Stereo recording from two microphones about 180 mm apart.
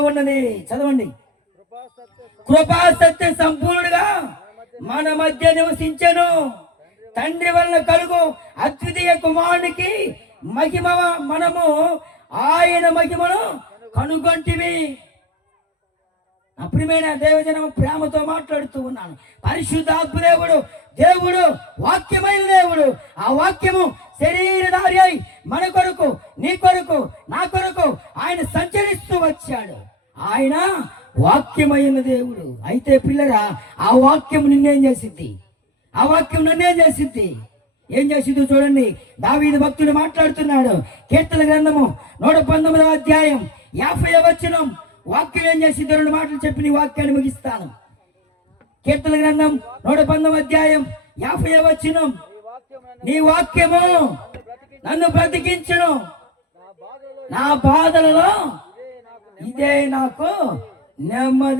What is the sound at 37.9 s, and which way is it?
A man's voice, 70° left (ahead or behind).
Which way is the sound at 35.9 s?
70° left (ahead or behind).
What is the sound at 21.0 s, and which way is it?
A man's voice, 70° left (ahead or behind).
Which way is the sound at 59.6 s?
70° left (ahead or behind).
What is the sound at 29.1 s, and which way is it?
A man's voice, 70° left (ahead or behind).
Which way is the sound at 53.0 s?
70° left (ahead or behind).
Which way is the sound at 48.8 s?
70° left (ahead or behind).